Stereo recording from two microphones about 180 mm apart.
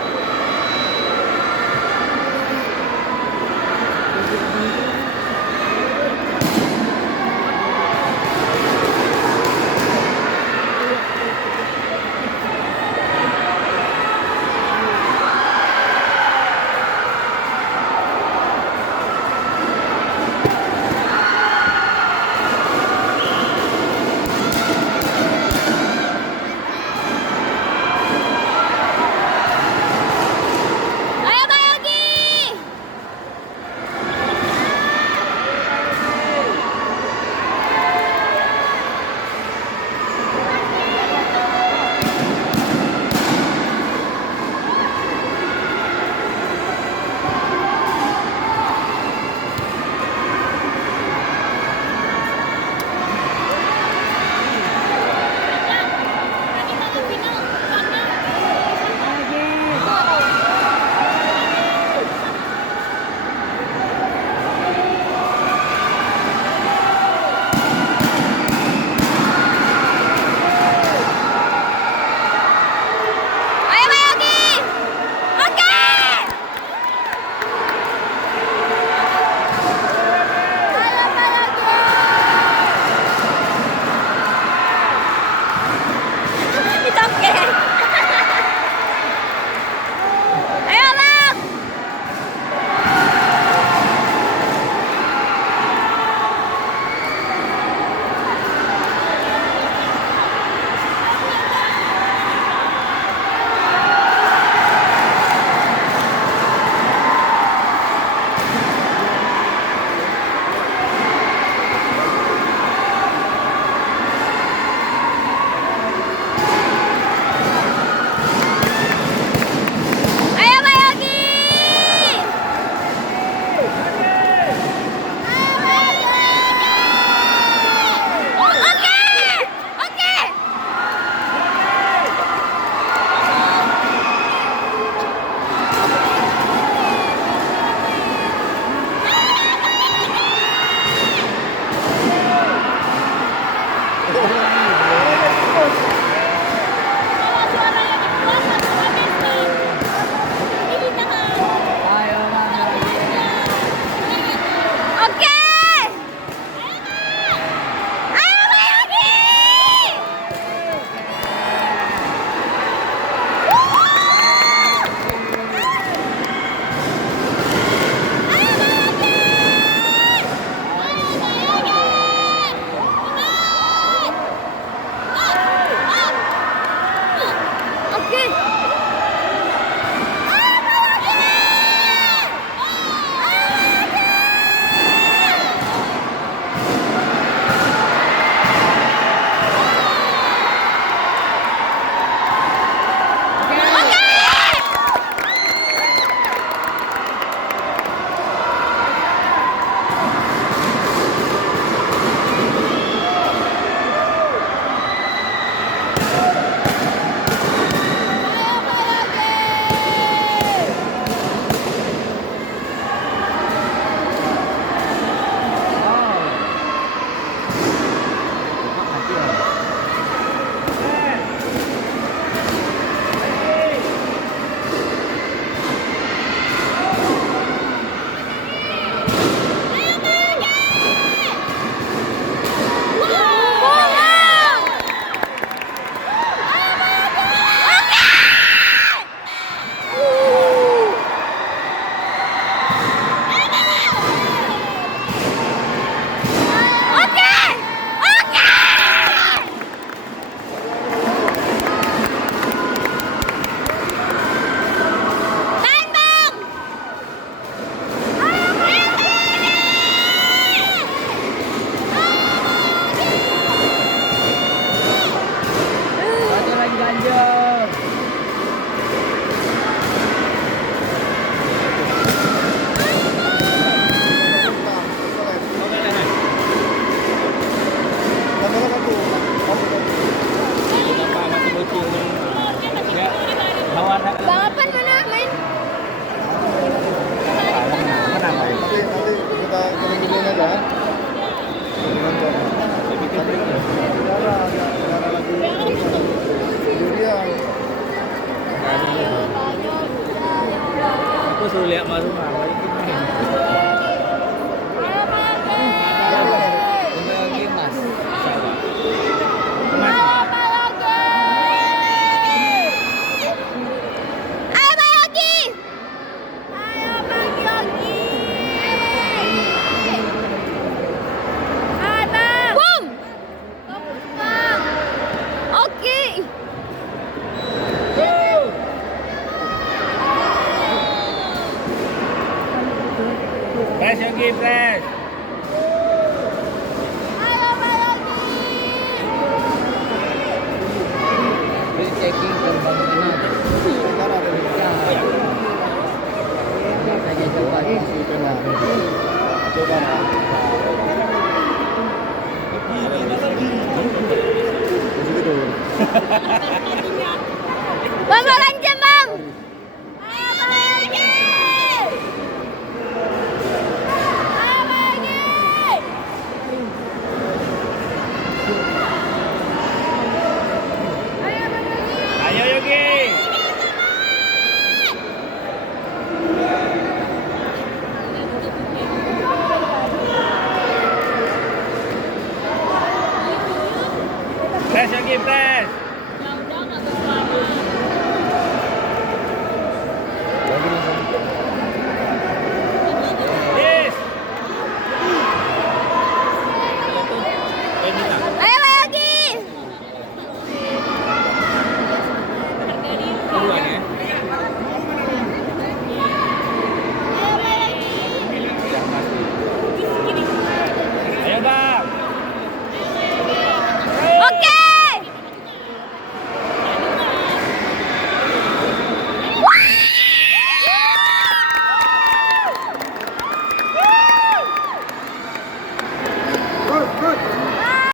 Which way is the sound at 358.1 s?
5° right (ahead or behind).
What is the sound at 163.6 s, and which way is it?
Cheering, 20° right (ahead or behind).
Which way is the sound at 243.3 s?
35° right (ahead or behind).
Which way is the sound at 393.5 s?
55° right (ahead or behind).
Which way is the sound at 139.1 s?
30° right (ahead or behind).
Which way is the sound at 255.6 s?
35° right (ahead or behind).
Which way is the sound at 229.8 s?
30° right (ahead or behind).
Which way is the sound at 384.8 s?
50° right (ahead or behind).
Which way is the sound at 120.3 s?
5° right (ahead or behind).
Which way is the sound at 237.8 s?
Centre (ahead or behind).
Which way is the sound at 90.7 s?
10° right (ahead or behind).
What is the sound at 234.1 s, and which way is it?
Run, 5° left (ahead or behind).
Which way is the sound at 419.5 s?
15° right (ahead or behind).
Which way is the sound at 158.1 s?
10° right (ahead or behind).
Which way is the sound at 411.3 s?
50° right (ahead or behind).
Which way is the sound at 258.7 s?
40° right (ahead or behind).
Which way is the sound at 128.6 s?
5° left (ahead or behind).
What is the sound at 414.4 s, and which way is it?
Run, centre (ahead or behind).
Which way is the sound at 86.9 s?
5° right (ahead or behind).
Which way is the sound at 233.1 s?
25° right (ahead or behind).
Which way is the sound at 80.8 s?
20° right (ahead or behind).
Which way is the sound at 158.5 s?
25° right (ahead or behind).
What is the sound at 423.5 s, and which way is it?
Crowd, 50° right (ahead or behind).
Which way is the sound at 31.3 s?
30° right (ahead or behind).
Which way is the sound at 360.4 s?
35° right (ahead or behind).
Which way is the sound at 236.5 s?
20° right (ahead or behind).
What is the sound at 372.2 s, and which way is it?
Run, 55° right (ahead or behind).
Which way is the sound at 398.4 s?
15° right (ahead or behind).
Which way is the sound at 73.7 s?
Centre (ahead or behind).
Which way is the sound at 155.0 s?
10° right (ahead or behind).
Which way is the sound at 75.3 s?
5° left (ahead or behind).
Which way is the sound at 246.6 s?
20° right (ahead or behind).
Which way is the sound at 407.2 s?
25° right (ahead or behind).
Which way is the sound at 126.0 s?
25° right (ahead or behind).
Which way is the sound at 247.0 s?
Centre (ahead or behind).